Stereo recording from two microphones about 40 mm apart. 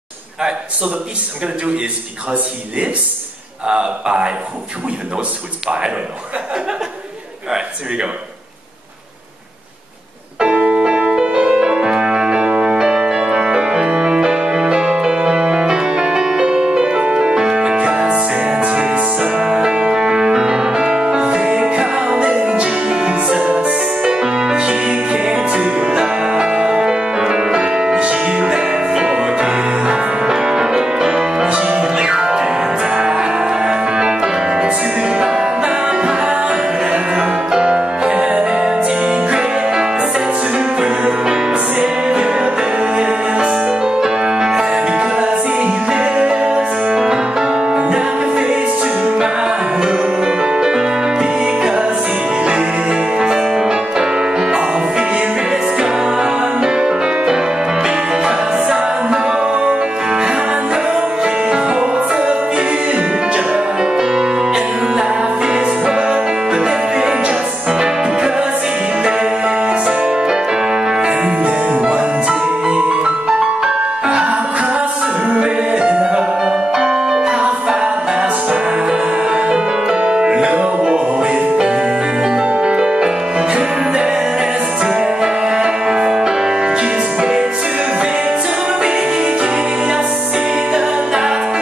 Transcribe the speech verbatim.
Alright, so the piece I'm going to do is Because He Lives uh, by, who, who even knows who it's by? I don't know. Alright, so here we go.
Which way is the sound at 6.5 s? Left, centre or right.
Centre.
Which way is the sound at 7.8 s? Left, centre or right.
Right.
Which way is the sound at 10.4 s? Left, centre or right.
Right.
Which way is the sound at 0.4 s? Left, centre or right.
Right.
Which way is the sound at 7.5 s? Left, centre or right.
Centre.